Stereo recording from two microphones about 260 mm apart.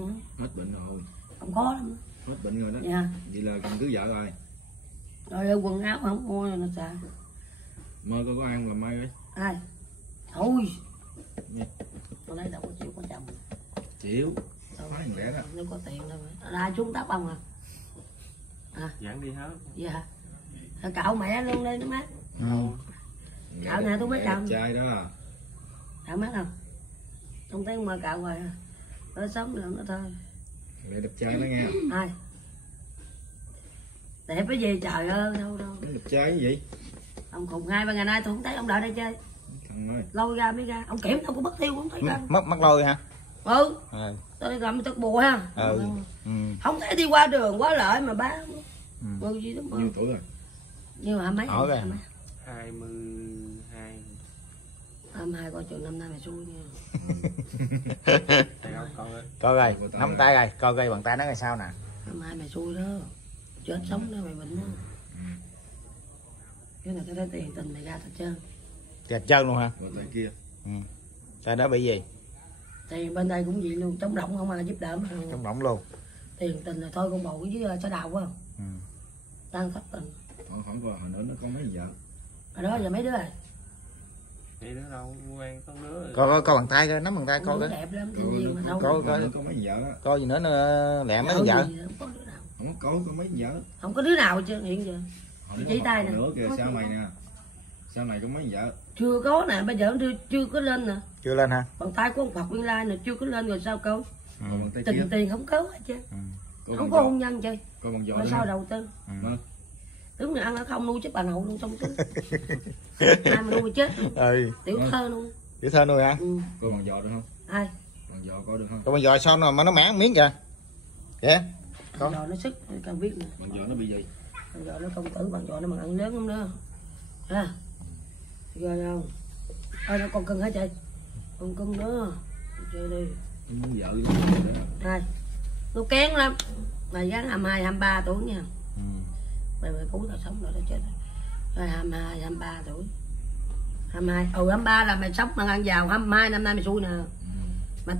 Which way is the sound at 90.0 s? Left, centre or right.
Left.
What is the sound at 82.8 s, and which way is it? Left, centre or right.
A woman's voice, centre.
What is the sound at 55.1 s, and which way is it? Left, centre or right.
A woman's voice, centre.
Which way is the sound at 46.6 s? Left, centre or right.
Centre.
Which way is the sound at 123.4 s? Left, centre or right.
Right.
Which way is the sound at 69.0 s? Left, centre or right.
Centre.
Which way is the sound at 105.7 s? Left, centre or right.
Centre.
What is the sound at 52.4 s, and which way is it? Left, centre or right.
Speech, centre.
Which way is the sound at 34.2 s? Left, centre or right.
Centre.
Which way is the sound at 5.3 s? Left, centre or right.
Centre.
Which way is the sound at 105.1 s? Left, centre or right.
Centre.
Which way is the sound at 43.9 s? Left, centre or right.
Left.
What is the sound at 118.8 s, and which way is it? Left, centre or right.
A man's voice, left.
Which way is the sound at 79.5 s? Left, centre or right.
Centre.